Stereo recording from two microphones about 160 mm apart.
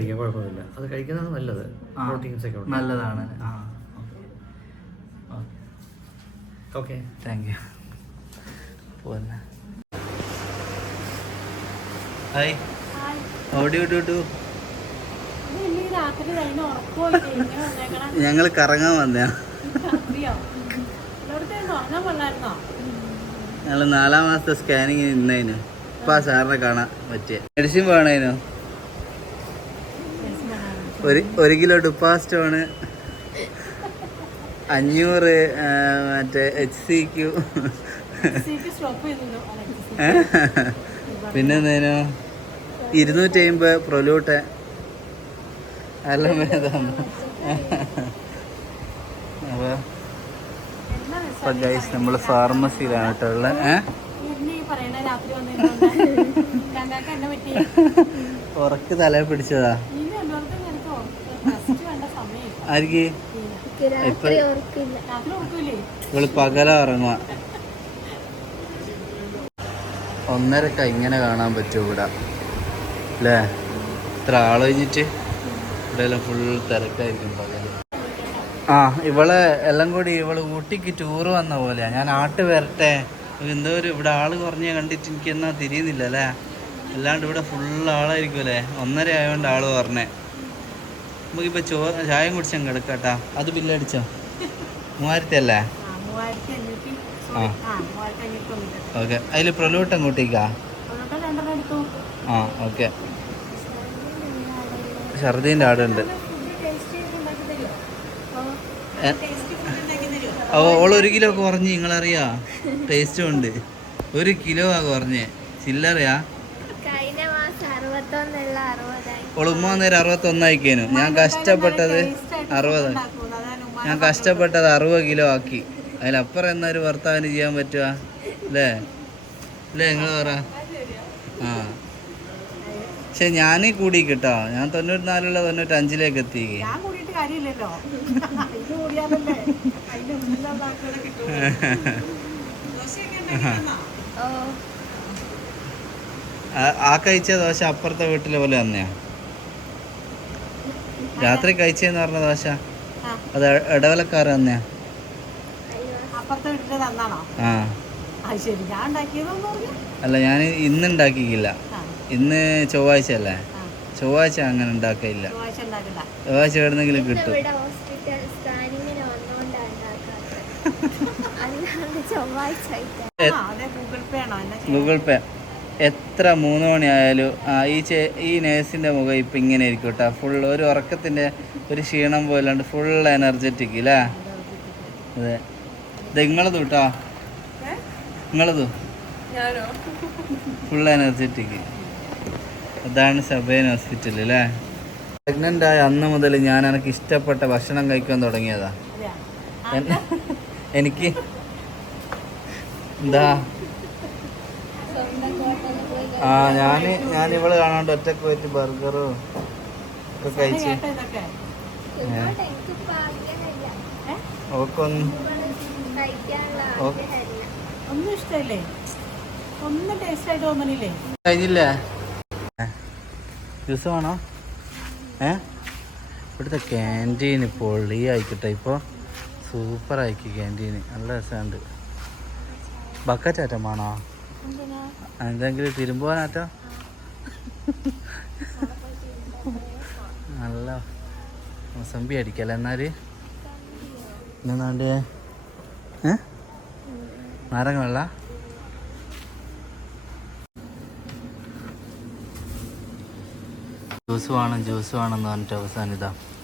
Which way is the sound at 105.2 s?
10° right (ahead or behind).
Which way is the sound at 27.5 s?
5° right (ahead or behind).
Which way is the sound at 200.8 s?
10° right (ahead or behind).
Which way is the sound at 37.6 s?
20° right (ahead or behind).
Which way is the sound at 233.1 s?
15° right (ahead or behind).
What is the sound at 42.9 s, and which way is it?
Speech, 20° right (ahead or behind).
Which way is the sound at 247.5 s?
10° right (ahead or behind).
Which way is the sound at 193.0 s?
5° left (ahead or behind).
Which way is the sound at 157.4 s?
Centre (ahead or behind).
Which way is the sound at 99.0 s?
Centre (ahead or behind).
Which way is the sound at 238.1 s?
10° right (ahead or behind).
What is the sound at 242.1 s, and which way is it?
Speech, centre (ahead or behind).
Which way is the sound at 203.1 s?
5° right (ahead or behind).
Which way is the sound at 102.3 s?
Centre (ahead or behind).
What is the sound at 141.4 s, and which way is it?
Speech, 5° left (ahead or behind).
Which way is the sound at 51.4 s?
15° right (ahead or behind).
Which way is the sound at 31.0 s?
20° right (ahead or behind).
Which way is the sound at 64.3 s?
60° left (ahead or behind).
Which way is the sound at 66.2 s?
10° right (ahead or behind).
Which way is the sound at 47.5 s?
10° right (ahead or behind).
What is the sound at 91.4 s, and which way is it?
Speech, 5° left (ahead or behind).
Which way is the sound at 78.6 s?
10° right (ahead or behind).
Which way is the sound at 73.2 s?
15° right (ahead or behind).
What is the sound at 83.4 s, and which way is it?
Speech, 10° left (ahead or behind).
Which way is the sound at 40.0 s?
10° right (ahead or behind).